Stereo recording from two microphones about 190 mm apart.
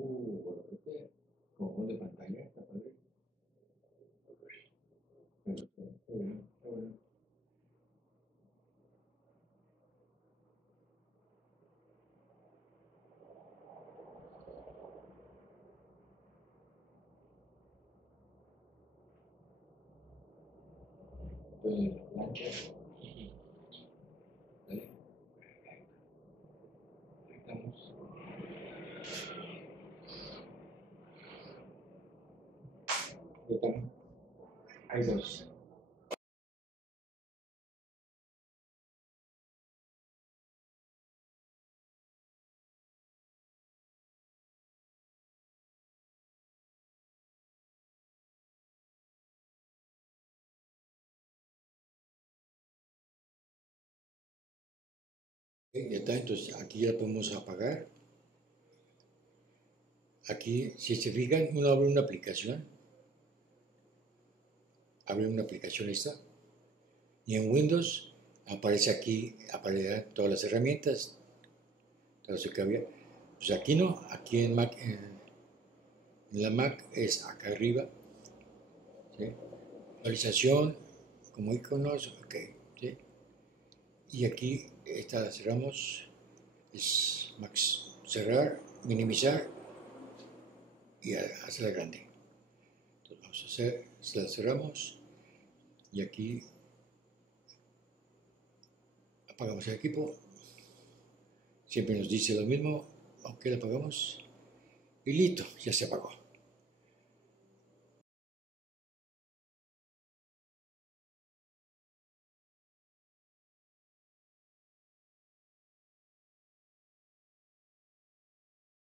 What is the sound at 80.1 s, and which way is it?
Speech, 45° right (ahead or behind).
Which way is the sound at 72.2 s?
45° right (ahead or behind).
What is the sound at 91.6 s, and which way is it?
Speech, 45° right (ahead or behind).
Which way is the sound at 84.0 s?
45° right (ahead or behind).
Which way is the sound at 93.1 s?
50° right (ahead or behind).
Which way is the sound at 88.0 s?
45° right (ahead or behind).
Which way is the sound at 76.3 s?
45° right (ahead or behind).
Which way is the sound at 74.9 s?
45° right (ahead or behind).